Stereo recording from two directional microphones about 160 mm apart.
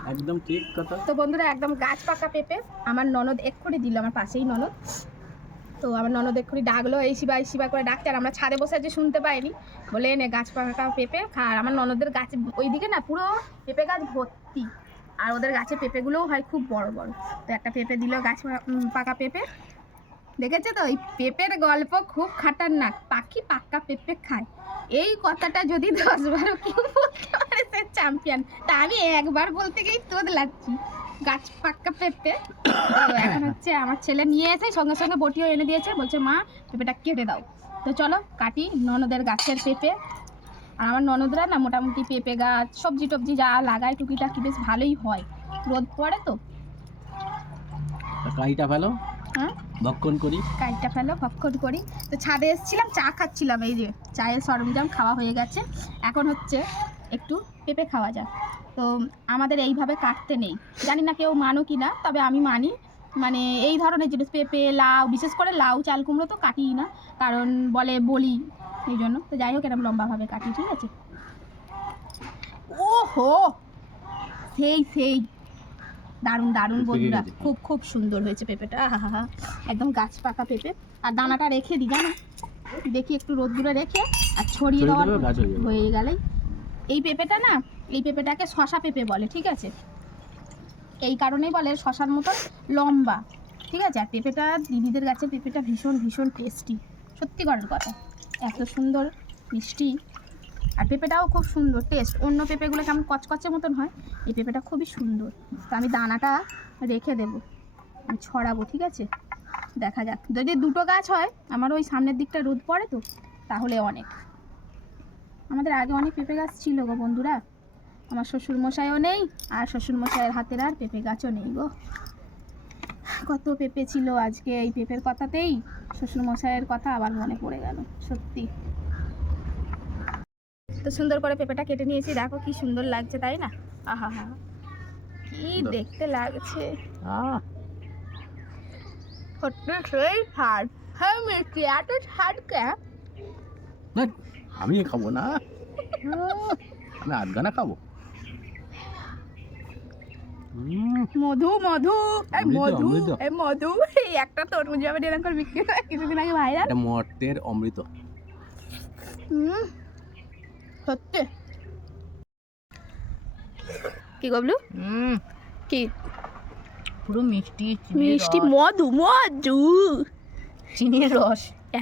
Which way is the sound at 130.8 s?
5° right (ahead or behind).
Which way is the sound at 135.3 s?
15° right (ahead or behind).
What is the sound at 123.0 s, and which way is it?
A woman's voice, 20° right (ahead or behind).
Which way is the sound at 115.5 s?
20° right (ahead or behind).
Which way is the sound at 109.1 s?
20° left (ahead or behind).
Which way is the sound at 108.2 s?
20° right (ahead or behind).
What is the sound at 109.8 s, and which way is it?
A woman's voice, 20° right (ahead or behind).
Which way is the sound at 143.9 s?
25° right (ahead or behind).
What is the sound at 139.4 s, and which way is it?
Speech, 15° right (ahead or behind).